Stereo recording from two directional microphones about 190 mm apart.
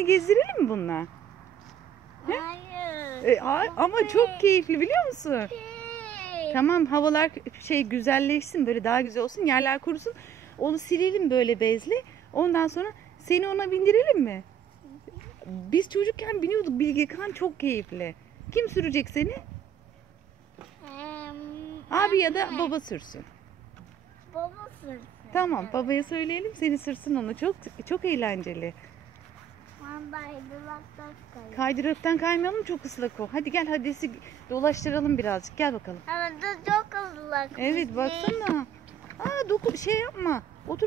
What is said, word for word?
Gezdirelim mi bununla? Hayır. E, ama çok keyifli biliyor musun? Hey. Tamam, havalar şey güzelleşsin, böyle daha güzel olsun, yerler kurusun. Onu silelim böyle bezle. Ondan sonra seni ona bindirelim mi? Biz çocukken biniyorduk Bilgekan, çok keyifli. Kim sürecek seni? Um, Abi ya da baba sürsün. Baba sürsün. Tamam, babaya söyleyelim, seni sürsün onu. Çok çok eğlenceli. Kaydıraktan kaymayalım, çok ıslak o. Hadi gel, hadisi dolaştıralım birazcık. Gel bakalım. Evet, çok ıslak. Evet, baksana. Aa, doku şey yapma. Otur.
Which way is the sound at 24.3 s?
10° left (ahead or behind).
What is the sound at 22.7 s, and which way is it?
Speech, 20° left (ahead or behind).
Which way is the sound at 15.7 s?
25° left (ahead or behind).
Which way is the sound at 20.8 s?
10° left (ahead or behind).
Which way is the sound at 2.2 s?
15° left (ahead or behind).